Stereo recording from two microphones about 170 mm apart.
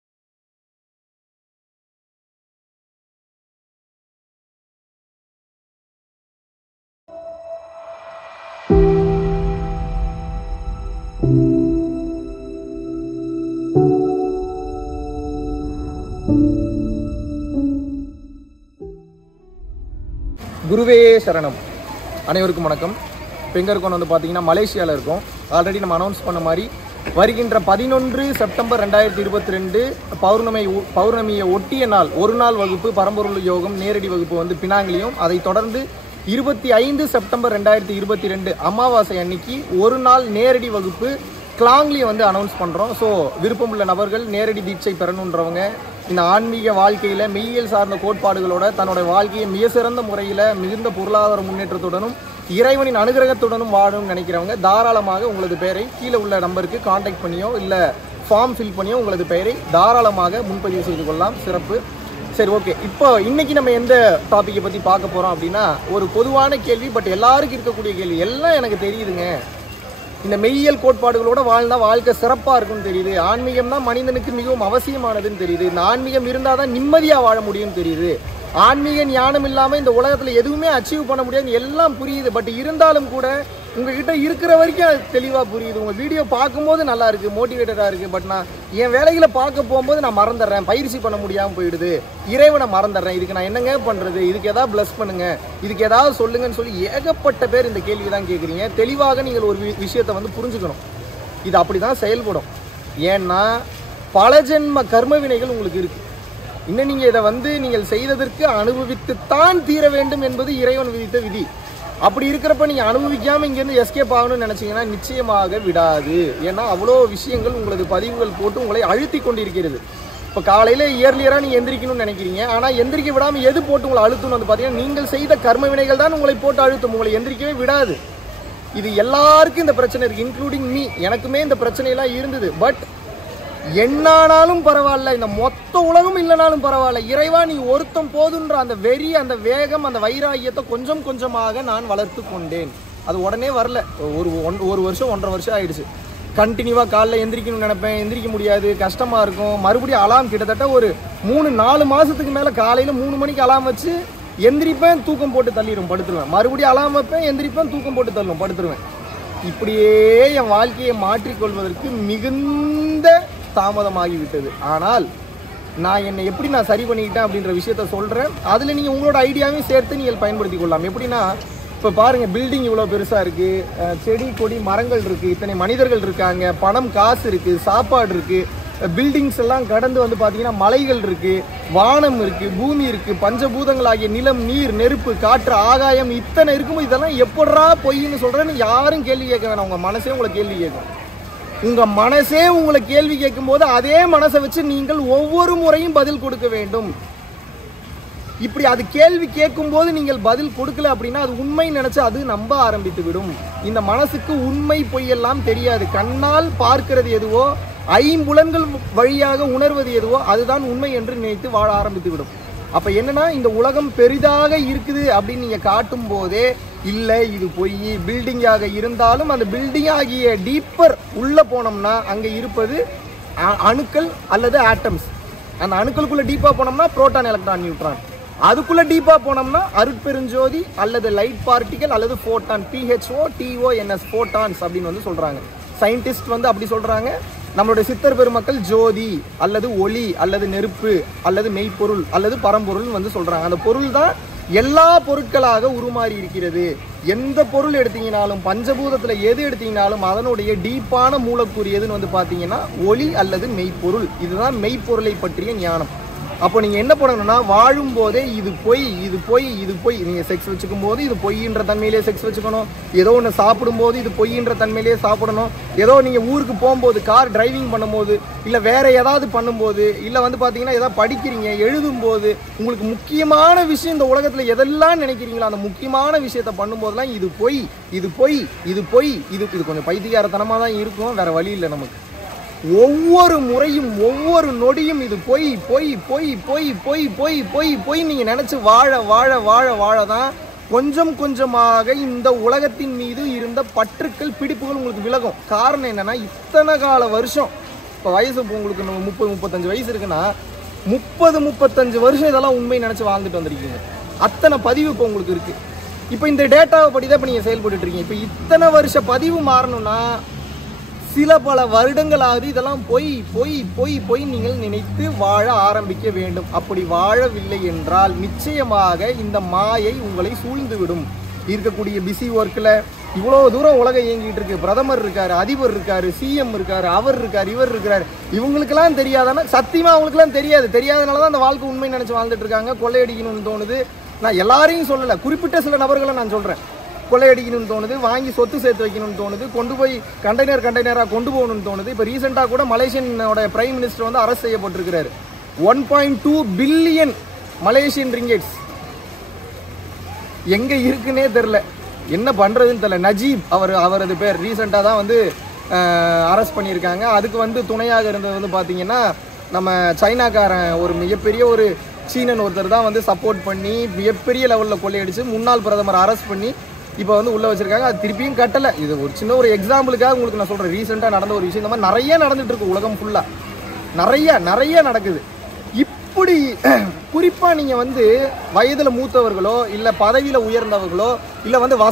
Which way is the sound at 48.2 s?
30° right (ahead or behind).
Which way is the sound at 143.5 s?
35° right (ahead or behind).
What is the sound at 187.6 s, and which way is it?
Speech, 35° right (ahead or behind).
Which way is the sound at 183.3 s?
5° right (ahead or behind).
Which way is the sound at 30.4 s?
10° right (ahead or behind).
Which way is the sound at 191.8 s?
5° right (ahead or behind).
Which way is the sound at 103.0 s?
5° right (ahead or behind).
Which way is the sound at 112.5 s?
5° right (ahead or behind).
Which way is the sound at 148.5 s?
5° right (ahead or behind).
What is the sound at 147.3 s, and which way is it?
Speech, 45° right (ahead or behind).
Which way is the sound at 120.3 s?
5° right (ahead or behind).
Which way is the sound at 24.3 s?
5° right (ahead or behind).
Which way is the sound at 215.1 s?
5° right (ahead or behind).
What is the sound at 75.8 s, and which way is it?
Speech, 5° right (ahead or behind).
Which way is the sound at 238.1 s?
10° right (ahead or behind).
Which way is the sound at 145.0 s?
20° right (ahead or behind).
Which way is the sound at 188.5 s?
5° right (ahead or behind).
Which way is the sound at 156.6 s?
5° right (ahead or behind).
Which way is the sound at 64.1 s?
25° right (ahead or behind).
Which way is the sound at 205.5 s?
5° right (ahead or behind).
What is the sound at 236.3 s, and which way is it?
A man's voice, 15° right (ahead or behind).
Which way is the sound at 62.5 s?
10° right (ahead or behind).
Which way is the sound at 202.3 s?
5° right (ahead or behind).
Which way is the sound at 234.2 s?
15° right (ahead or behind).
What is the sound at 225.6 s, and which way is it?
A man's voice, 10° right (ahead or behind).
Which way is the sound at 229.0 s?
15° right (ahead or behind).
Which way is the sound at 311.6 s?
5° right (ahead or behind).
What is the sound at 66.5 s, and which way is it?
Speech, 5° right (ahead or behind).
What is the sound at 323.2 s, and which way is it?
Speech, 15° right (ahead or behind).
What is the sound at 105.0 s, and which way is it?
Speech, 5° right (ahead or behind).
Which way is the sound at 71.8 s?
5° right (ahead or behind).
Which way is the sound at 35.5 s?
30° right (ahead or behind).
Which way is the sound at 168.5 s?
5° right (ahead or behind).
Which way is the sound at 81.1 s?
5° right (ahead or behind).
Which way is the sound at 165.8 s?
5° right (ahead or behind).